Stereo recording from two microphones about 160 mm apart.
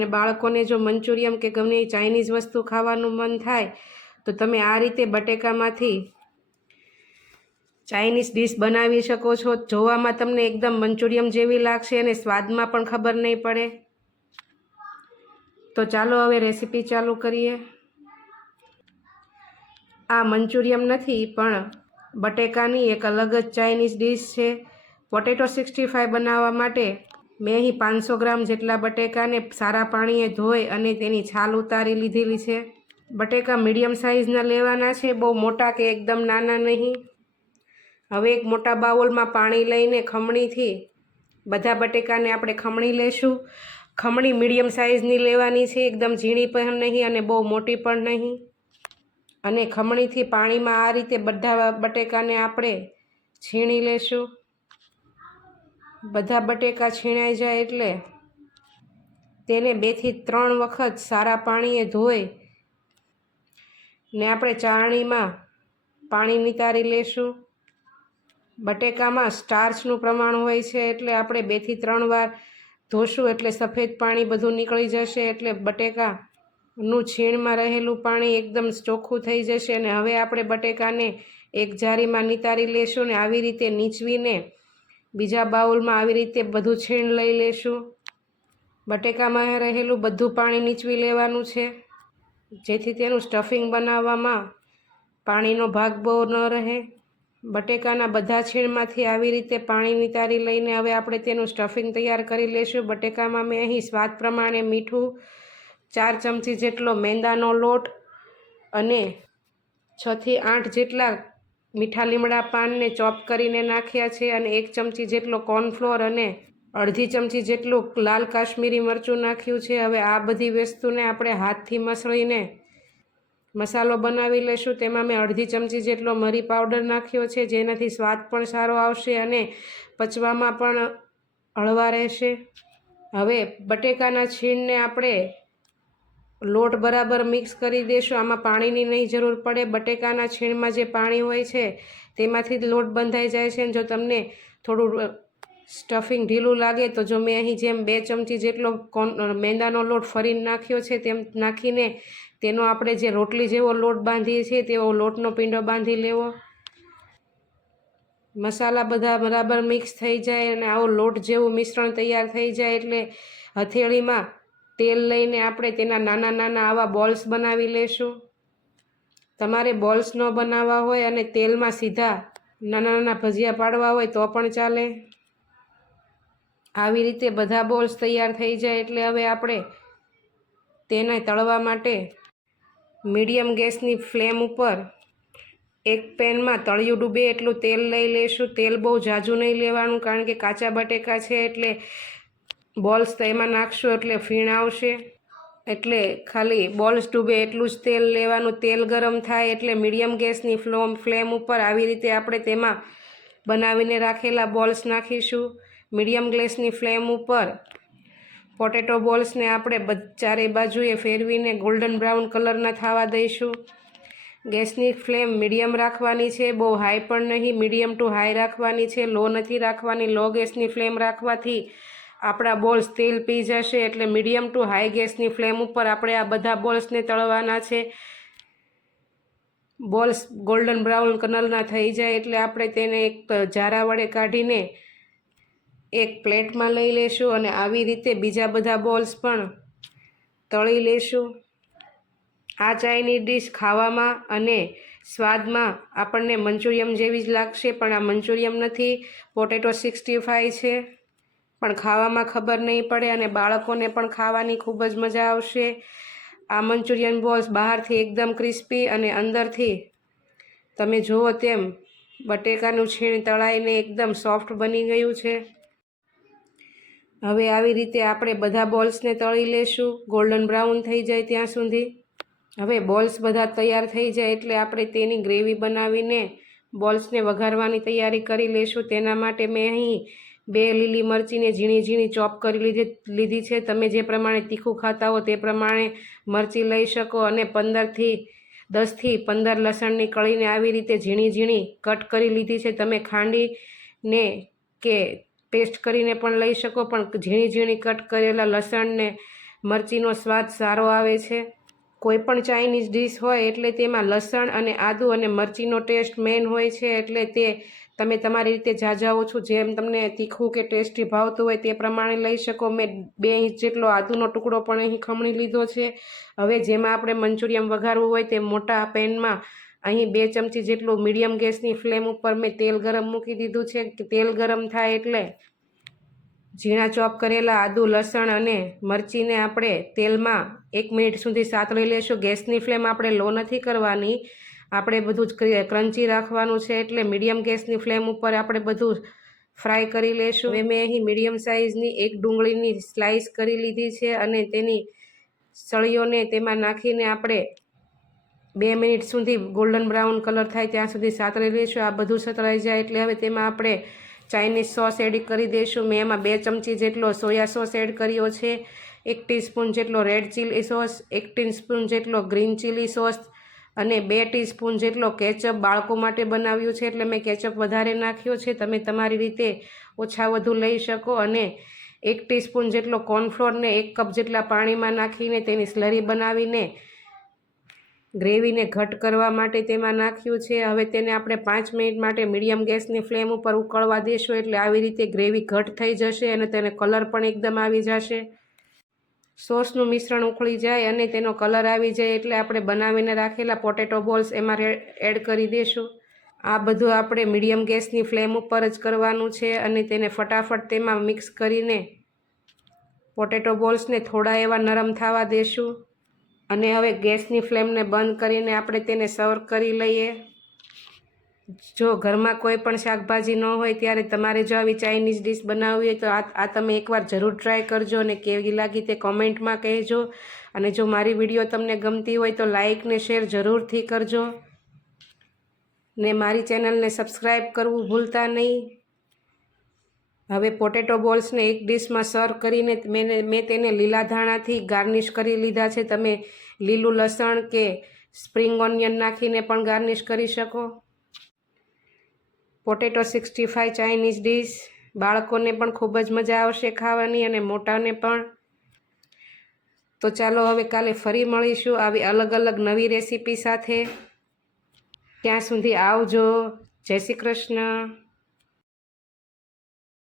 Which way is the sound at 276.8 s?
10° left (ahead or behind).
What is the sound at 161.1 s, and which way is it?
A woman's voice, 25° left (ahead or behind).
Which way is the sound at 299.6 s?
15° left (ahead or behind).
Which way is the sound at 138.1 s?
20° left (ahead or behind).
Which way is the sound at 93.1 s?
20° left (ahead or behind).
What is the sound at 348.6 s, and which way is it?
A man's voice, 20° left (ahead or behind).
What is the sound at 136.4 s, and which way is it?
Speech, 20° left (ahead or behind).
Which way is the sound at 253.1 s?
20° left (ahead or behind).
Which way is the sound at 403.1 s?
15° left (ahead or behind).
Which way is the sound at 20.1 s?
15° left (ahead or behind).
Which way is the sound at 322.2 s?
20° left (ahead or behind).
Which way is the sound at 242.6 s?
15° left (ahead or behind).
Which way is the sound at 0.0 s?
20° left (ahead or behind).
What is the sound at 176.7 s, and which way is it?
A woman's voice, 20° left (ahead or behind).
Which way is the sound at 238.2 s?
15° left (ahead or behind).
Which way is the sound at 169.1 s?
25° left (ahead or behind).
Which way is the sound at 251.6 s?
20° left (ahead or behind).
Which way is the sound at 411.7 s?
15° left (ahead or behind).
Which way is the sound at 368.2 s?
10° left (ahead or behind).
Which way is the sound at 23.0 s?
15° left (ahead or behind).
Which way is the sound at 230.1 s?
15° left (ahead or behind).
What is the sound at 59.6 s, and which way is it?
A woman's voice, 20° left (ahead or behind).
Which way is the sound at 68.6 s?
25° left (ahead or behind).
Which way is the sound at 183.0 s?
15° left (ahead or behind).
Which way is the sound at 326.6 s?
15° left (ahead or behind).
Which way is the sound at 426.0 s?
15° left (ahead or behind).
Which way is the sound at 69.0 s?
20° left (ahead or behind).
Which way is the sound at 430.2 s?
20° left (ahead or behind).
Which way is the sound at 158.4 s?
25° left (ahead or behind).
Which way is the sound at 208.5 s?
20° left (ahead or behind).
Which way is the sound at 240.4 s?
20° left (ahead or behind).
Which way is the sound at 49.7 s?
20° left (ahead or behind).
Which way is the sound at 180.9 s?
20° left (ahead or behind).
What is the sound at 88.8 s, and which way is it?
Speech, 25° left (ahead or behind).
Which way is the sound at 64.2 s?
20° left (ahead or behind).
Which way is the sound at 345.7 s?
15° left (ahead or behind).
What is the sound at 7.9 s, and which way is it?
Speech, centre (ahead or behind).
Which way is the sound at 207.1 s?
10° left (ahead or behind).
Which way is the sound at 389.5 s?
15° left (ahead or behind).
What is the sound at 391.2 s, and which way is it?
Speech, 15° left (ahead or behind).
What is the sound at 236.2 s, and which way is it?
Speech, 30° left (ahead or behind).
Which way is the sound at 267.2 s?
15° left (ahead or behind).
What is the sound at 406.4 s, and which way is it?
Speech, 25° left (ahead or behind).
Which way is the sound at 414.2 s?
15° left (ahead or behind).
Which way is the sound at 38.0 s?
20° left (ahead or behind).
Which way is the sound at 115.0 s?
15° left (ahead or behind).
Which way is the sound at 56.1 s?
25° left (ahead or behind).